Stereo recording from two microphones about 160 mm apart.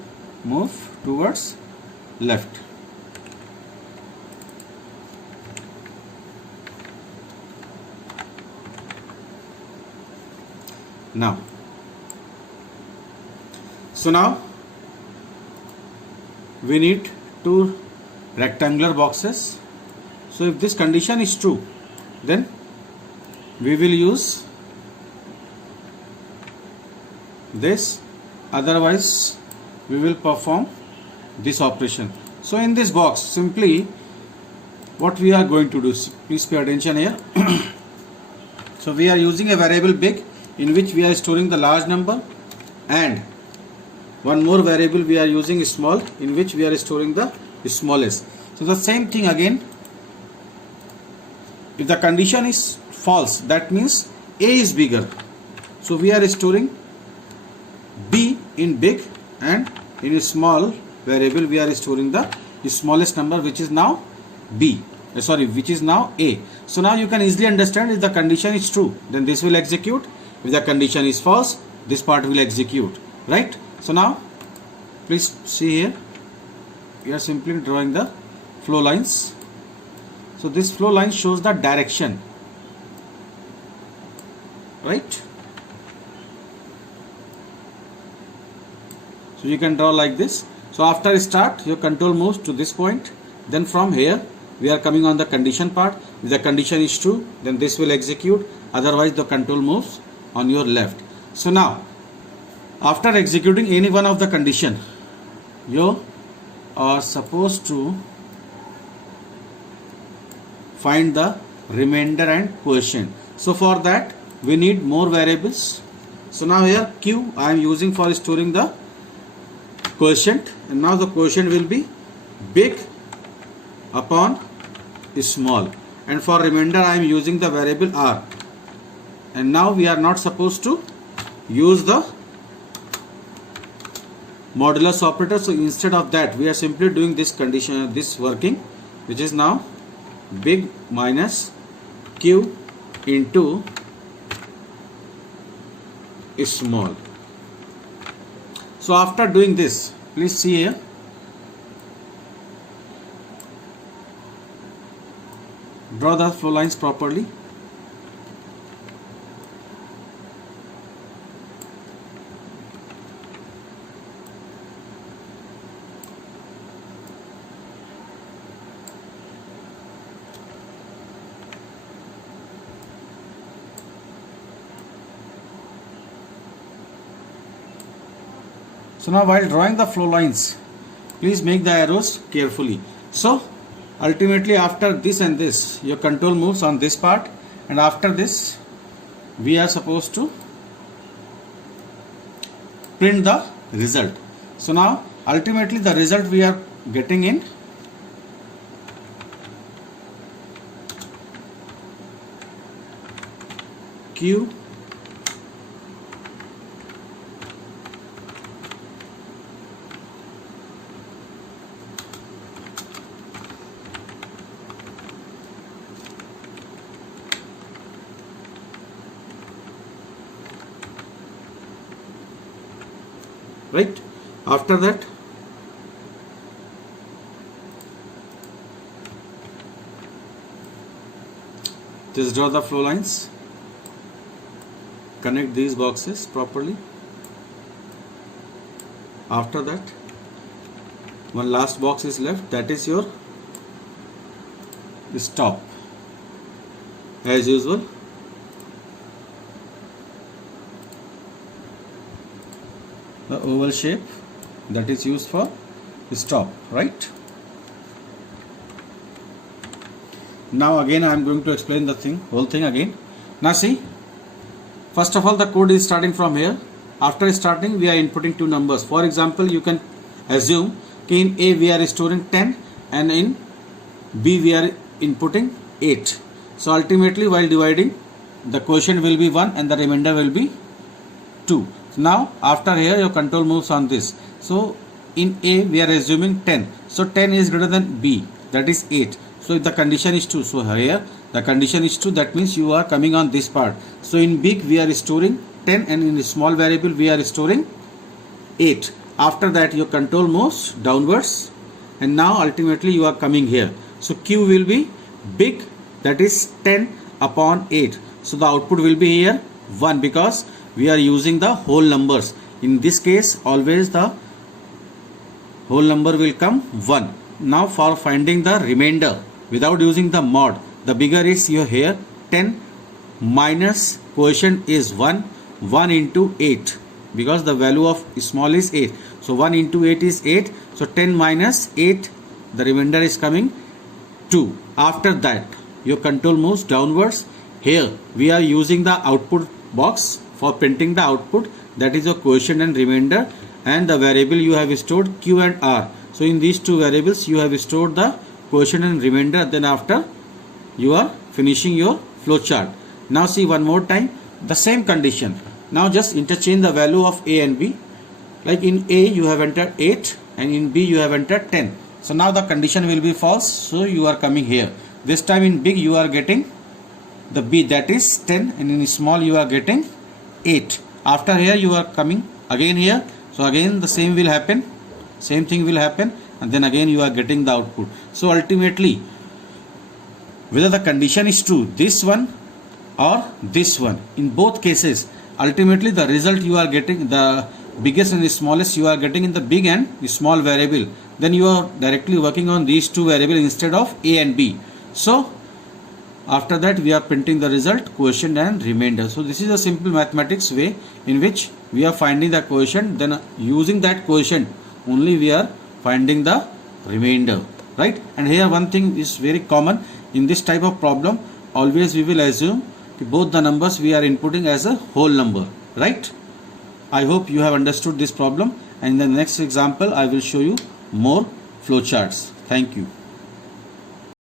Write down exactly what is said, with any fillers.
move towards left. Now, so now we need two rectangular boxes. So if this condition is true, then we will use this, otherwise we will perform this operation. So in this box, simply what we are going to do, please pay attention here. So we are using a variable big in which we are storing the large number, and one more variable we are using small in which we are storing the smallest. So the same thing again, if the condition is false, that means A is bigger, so we are storing B in big, and in a small variable we are storing the smallest number, which is now B, uh, sorry which is now A. So now you can easily understand, if the condition is true, then this will execute. If the condition is false, this part will execute, right? So now please see here, we are simply drawing the flow lines. So this flow line shows the direction, right? So you can draw like this. So after start, your control moves to this point. Then from here we are coming on the condition part. If the condition is true, then this will execute, otherwise the control moves on your left. So now after executing any one of the condition, you are supposed to find the remainder and quotient. So for that we need more variables. So now here Q I am using for storing the quotient, and now the quotient will be big upon small, and for remainder I am using the variable R. And now we are not supposed to use the modulus operator, so instead of that we are simply doing this condition, this working, which is now big minus Q into small. So after doing this, please see here, draw the flow lines properly. So now while drawing the flow lines, please make the arrows carefully. So ultimately after this and this, your control moves on this part, and after this we are supposed to print the result. So now ultimately the result we are getting in Q right. After that Just draw the flow lines. Connect these boxes properly. After that, one last box is left, that is your stop. As usual, the oval shape that is used for stop, right? Now again I am going to explain the thing, whole thing again. Now see, first of all the code is starting from here. After starting we are inputting two numbers. For example, you can assume in A we are storing ten and in B we are inputting eight. So ultimately while dividing, the quotient will be one and the remainder will be two. Now after here your control moves on this. So in A we are assuming ten. So ten is greater than B, that is eight. So if the condition is two, so here the condition is two, that means you are coming on this part. So in big we are storing ten and in a small variable we are storing eight. After that your control moves downwards and now ultimately you are coming here. So Q will be big, that is ten upon eight. So the output will be here one because we are using the whole numbers. In this case always the whole number will come one. Now for finding the remainder without using the mod, the bigger is your here ten minus quotient is one, one into eight, because the value of small is eight. So one into eight is eight. So ten minus eight, the remainder is coming two. After that your control moves downwards. Here we are using the output box for printing the output, that is your quotient and remainder, and the variable you have stored Q and R. So in these two variables you have stored the quotient and remainder. Then after you are finishing your flow chart. Now see one more time the same condition. Now just interchange the value of A and B. Like in A you have entered eight and in B you have entered ten. So now the condition will be false. So you are coming here. This time in big you are getting the B, that is ten, and in small you are getting eight. After here you are coming again here. So again the same will happen. Same thing will happen and then again you are getting the output. So ultimately whether the condition is true, this one or this one, in both cases ultimately the result you are getting, the biggest and the smallest you are getting in the big and the small variable. Then you are directly working on these two variables instead of A and B. So after that we are printing the result, quotient and remainder. So this is a simple mathematics way in which we are finding the quotient, then using that quotient only we are finding the remainder, right? And here one thing is very common in this type of problem. Always we will assume both the numbers we are inputting as a whole number, right? I hope you have understood this problem, and in the next example I will show you more flowcharts. Thank you.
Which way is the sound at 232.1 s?
50° left (ahead or behind).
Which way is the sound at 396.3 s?
40° left (ahead or behind).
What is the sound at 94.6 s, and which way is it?
A man's voice, 35° left (ahead or behind).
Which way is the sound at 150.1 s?
65° left (ahead or behind).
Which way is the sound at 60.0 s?
60° left (ahead or behind).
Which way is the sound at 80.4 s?
50° left (ahead or behind).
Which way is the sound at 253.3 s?
60° left (ahead or behind).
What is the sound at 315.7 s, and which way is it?
A man's voice, 45° left (ahead or behind).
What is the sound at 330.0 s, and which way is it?
Speech, 45° left (ahead or behind).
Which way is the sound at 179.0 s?
60° left (ahead or behind).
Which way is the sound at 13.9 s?
50° left (ahead or behind).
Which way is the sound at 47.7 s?
50° left (ahead or behind).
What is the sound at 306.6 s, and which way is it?
A man's voice, 40° left (ahead or behind).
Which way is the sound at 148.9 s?
45° left (ahead or behind).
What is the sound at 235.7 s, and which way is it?
Speech, 55° left (ahead or behind).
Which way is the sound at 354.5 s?
60° left (ahead or behind).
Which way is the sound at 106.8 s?
55° left (ahead or behind).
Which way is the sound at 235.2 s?
50° left (ahead or behind).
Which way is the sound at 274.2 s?
35° left (ahead or behind).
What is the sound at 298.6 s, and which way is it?
Speech, 40° left (ahead or behind).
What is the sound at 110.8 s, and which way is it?
Speech, 50° left (ahead or behind).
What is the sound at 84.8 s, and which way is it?
Speech, 50° left (ahead or behind).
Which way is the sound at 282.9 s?
35° left (ahead or behind).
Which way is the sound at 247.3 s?
45° left (ahead or behind).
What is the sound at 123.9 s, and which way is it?
A man's voice, 55° left (ahead or behind).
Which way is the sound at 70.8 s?
45° left (ahead or behind).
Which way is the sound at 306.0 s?
40° left (ahead or behind).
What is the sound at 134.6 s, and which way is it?
Speech, 45° left (ahead or behind).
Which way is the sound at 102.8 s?
50° left (ahead or behind).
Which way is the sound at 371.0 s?
50° left (ahead or behind).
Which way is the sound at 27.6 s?
50° left (ahead or behind).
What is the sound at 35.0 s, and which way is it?
A man's voice, 50° left (ahead or behind).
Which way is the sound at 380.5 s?
55° left (ahead or behind).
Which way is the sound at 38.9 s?
65° left (ahead or behind).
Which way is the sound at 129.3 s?
50° left (ahead or behind).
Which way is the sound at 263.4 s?
40° left (ahead or behind).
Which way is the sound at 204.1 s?
55° left (ahead or behind).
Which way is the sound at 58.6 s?
55° left (ahead or behind).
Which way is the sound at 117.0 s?
55° left (ahead or behind).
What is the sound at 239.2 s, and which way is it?
Speech, 45° left (ahead or behind).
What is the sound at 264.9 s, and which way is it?
A man's voice, 35° left (ahead or behind).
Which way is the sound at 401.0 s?
40° left (ahead or behind).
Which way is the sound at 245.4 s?
55° left (ahead or behind).